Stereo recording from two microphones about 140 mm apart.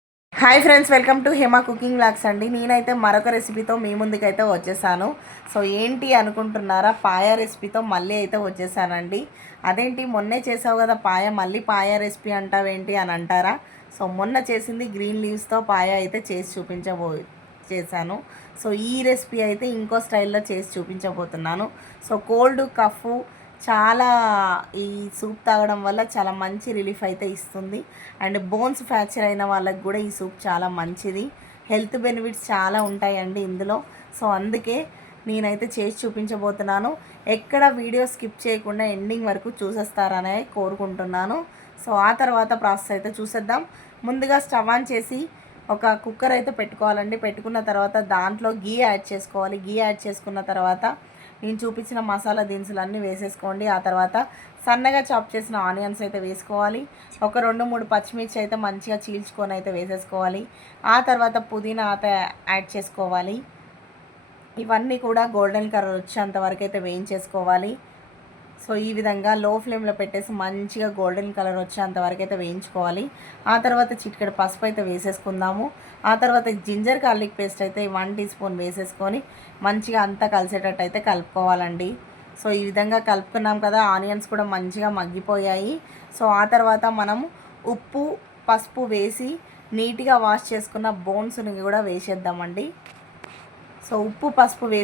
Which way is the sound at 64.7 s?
15° left (ahead or behind).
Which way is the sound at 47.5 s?
15° left (ahead or behind).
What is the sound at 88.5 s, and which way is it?
A woman's voice, 15° left (ahead or behind).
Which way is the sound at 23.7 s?
15° left (ahead or behind).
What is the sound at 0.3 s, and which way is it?
A woman's voice, 15° left (ahead or behind).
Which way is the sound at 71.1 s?
15° left (ahead or behind).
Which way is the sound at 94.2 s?
15° left (ahead or behind).